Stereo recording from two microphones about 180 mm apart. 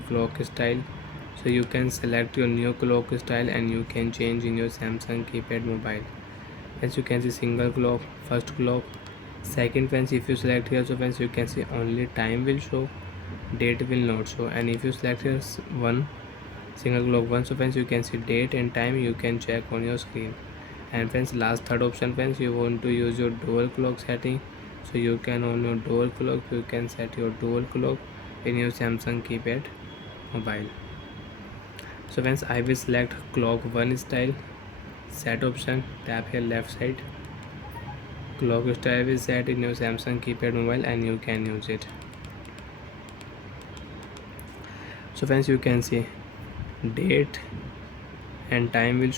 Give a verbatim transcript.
clock style. So you can select your new clock style and you can change in your Samsung keypad mobile. As you can see, single clock, first clock, second. Friends, if you select here, so friends, you can see only time will show, date will not show. And if you select here one single clock one, so friends, you can see date and time you can check on your screen. And friends, last third option, friends, you want to use your dual clock setting, so you can on your dual clock you can set your dual clock in your Samsung keypad mobile. So friends, I will select clock one style, set option, tap here left side, clock style is set in your Samsung keypad mobile and you can use it. So friends, you can see date and time will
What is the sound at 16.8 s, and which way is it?
Speech, 70° left (ahead or behind).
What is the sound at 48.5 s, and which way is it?
Speech, 65° left (ahead or behind).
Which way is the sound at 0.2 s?
65° left (ahead or behind).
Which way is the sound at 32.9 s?
70° left (ahead or behind).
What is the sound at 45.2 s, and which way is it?
Speech, 65° left (ahead or behind).